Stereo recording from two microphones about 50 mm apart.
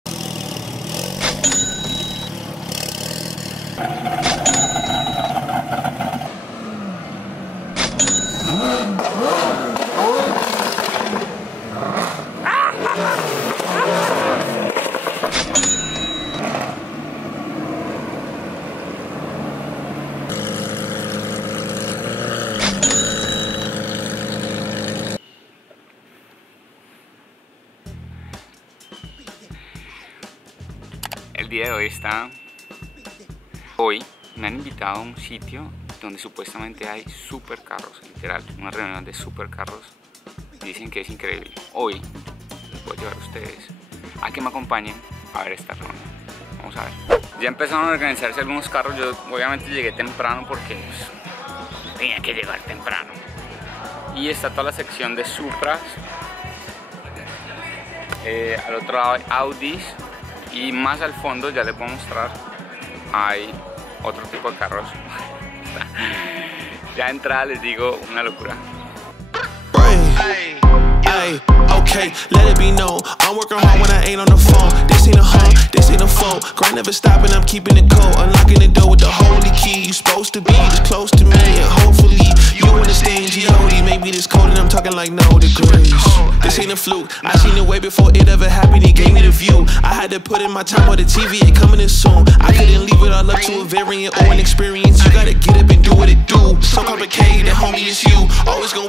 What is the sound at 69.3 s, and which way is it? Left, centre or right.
Music, centre.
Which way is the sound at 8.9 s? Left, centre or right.
Left.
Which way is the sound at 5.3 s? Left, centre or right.
Centre.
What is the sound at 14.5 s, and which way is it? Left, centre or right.
Vehicle, left.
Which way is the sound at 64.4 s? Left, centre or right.
Right.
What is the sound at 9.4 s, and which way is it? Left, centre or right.
Skateboard, left.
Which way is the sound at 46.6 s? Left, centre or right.
Centre.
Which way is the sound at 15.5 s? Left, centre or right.
Centre.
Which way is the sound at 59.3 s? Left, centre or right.
Centre.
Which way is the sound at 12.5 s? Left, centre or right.
Centre.